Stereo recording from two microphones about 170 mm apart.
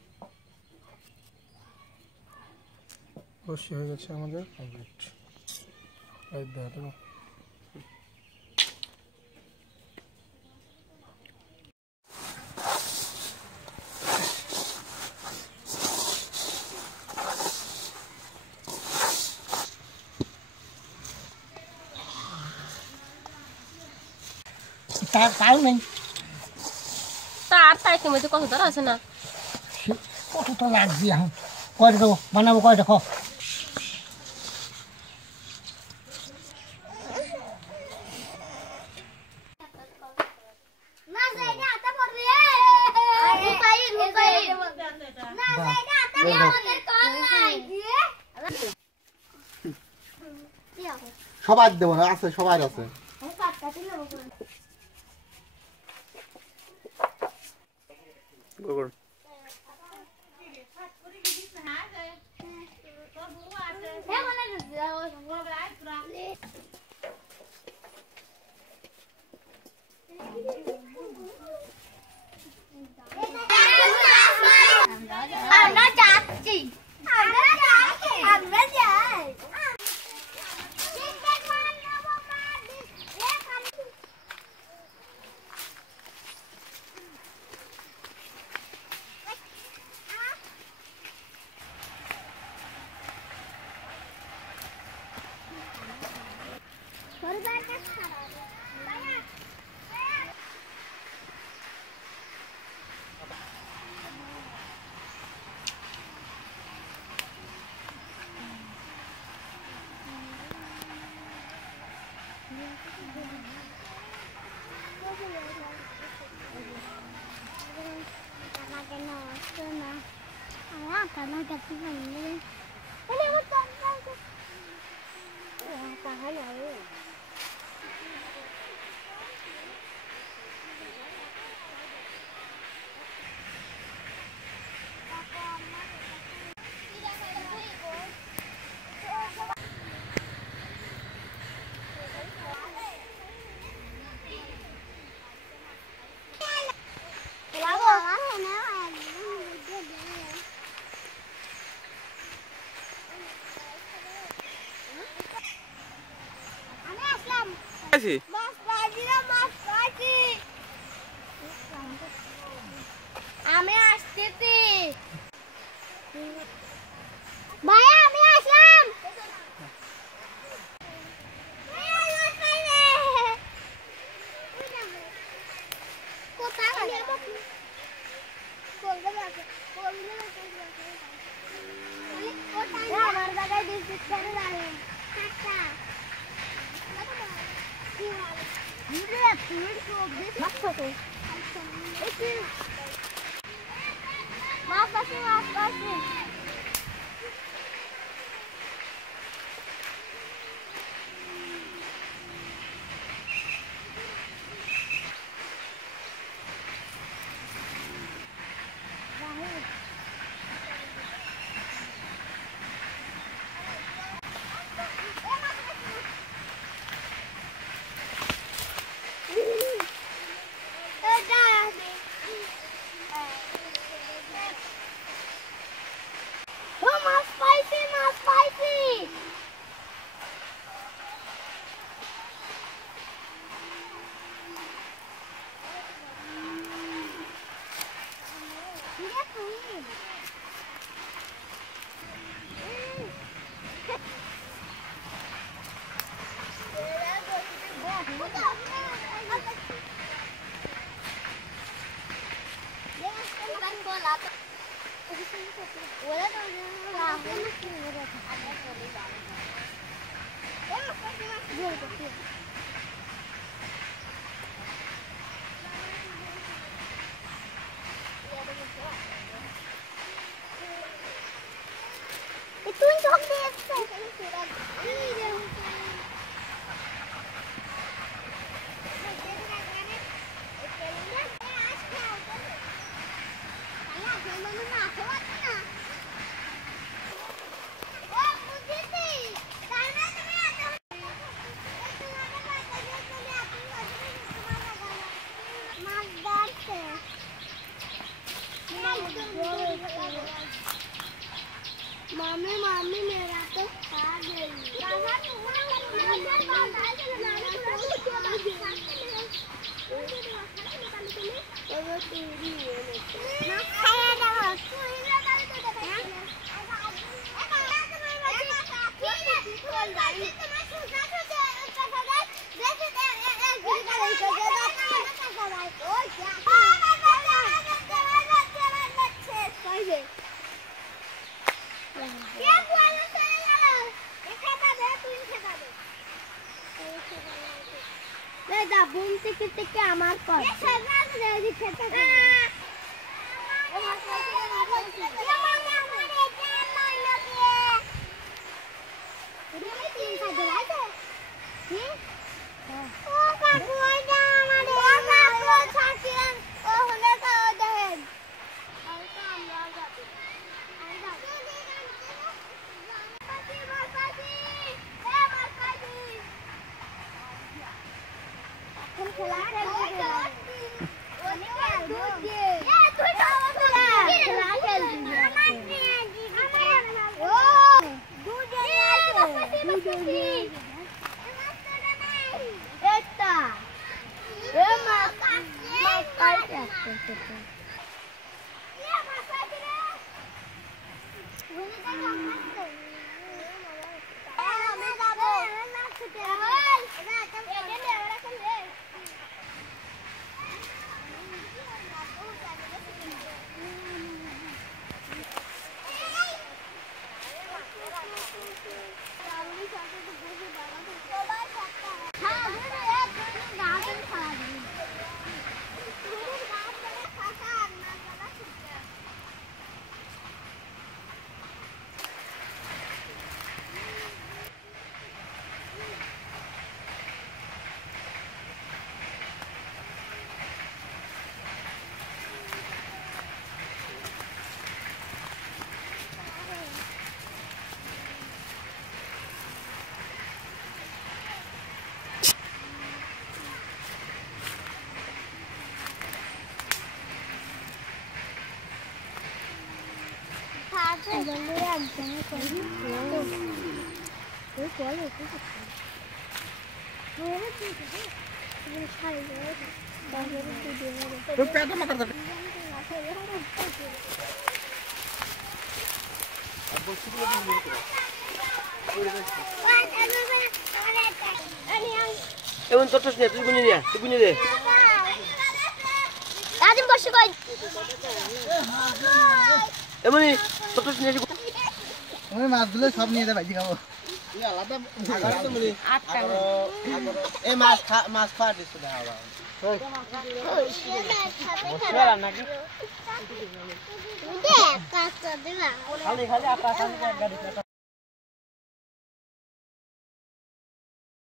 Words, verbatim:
বসি হয়ে গেছে আমাদের কমপ্লিট। এই দেখো তার তাও নেই, তার তাই তুমি তো কত তার আছে না, কতটা লাগছে এখন কয়টা দেবো বানাবো কয়টা খ সবাই দেবো না, আছে সবাই আছে। আমি আসতেছি ভাইয়া, আমি আসলাম। আমার জায়গায় ডিস্ট্রিক্ট করে যাবে মাছ আছে মাছ আছে Ito yung chocolate. मामी मामी मेरा तो खा गई। बुम टिके टिके हमार पर ये सरना दे दी खेत ये मामा हमारे जान मारना के तुम्हें तीन का दिला दे हैं ओ काकू जा हमारे ओ काकू छाटियन ओ होले का दहेन और काम ला जाते आइदा पाती पाती ए पाती हम खिला के दे वो निकाल दो ये तू जाओ खिला खिला के दे ओ दूध दे दूध दे एटा ए मा मा काट के ये मासा दे वो निकाल मत ए हमें जाबो ना छुटे हल ना तुम ये ले वाला कर ले जल्दी आ जाए कोई तो कोई कॉल हो सकता है वो है ठीक है वो खाई गए बाहर से देना तो पैदा मत कर अब शुरू कर दो पूरे ए उन तो टच नहीं तू गुनी नहीं तू गुनी दे आदिम बस कोई এমনি ছোট নিয়ে আসি ওই মাছগুলো সব নিয়ে দে ভাই খাবো এই আলাদা আলাদা তো বলি আটটা এই মাছ মাছ খাওয়া দিছে দাও ওই বসরা নাকি দে কাটা দিলা খালি খালি আপা খালি গাড়ি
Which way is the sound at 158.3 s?
10° left (ahead or behind).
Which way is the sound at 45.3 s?
5° right (ahead or behind).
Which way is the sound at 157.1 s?
5° left (ahead or behind).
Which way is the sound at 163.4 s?
30° right (ahead or behind).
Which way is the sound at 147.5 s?
Centre (ahead or behind).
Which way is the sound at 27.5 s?
15° right (ahead or behind).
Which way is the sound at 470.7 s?
30° left (ahead or behind).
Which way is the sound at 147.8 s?
20° left (ahead or behind).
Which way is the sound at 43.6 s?
10° right (ahead or behind).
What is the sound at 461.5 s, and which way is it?
Speech, 20° left (ahead or behind).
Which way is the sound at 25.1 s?
40° left (ahead or behind).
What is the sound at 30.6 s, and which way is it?
Speech, 40° left (ahead or behind).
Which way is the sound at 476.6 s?
15° left (ahead or behind).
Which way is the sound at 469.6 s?
40° left (ahead or behind).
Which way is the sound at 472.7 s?
20° left (ahead or behind).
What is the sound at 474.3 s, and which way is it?
Children playing, 50° left (ahead or behind).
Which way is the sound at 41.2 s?
20° right (ahead or behind).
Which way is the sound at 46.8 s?
20° left (ahead or behind).